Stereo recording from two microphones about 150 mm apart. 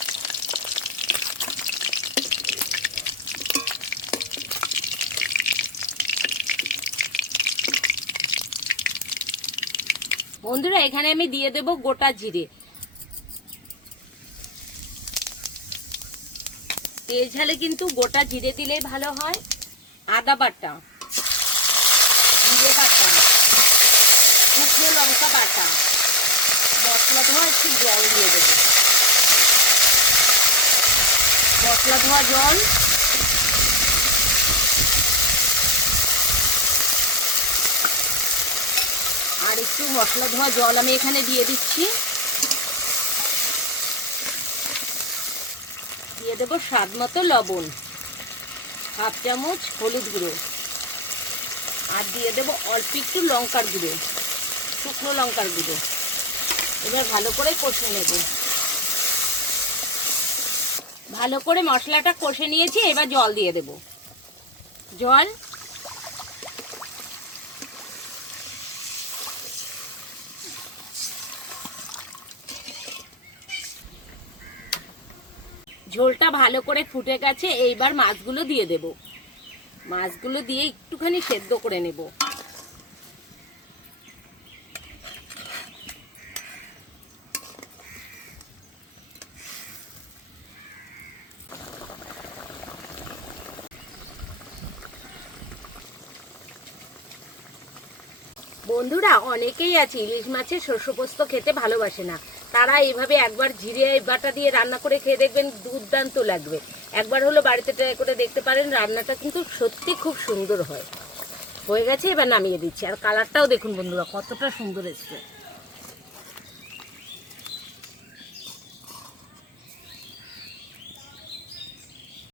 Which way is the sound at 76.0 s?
40° left (ahead or behind).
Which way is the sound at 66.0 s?
10° left (ahead or behind).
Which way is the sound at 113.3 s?
5° right (ahead or behind).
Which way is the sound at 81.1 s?
20° left (ahead or behind).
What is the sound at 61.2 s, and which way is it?
Speech, 30° left (ahead or behind).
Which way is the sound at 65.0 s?
40° left (ahead or behind).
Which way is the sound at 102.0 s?
25° left (ahead or behind).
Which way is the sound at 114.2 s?
20° right (ahead or behind).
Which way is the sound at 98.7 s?
20° left (ahead or behind).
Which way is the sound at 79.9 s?
40° left (ahead or behind).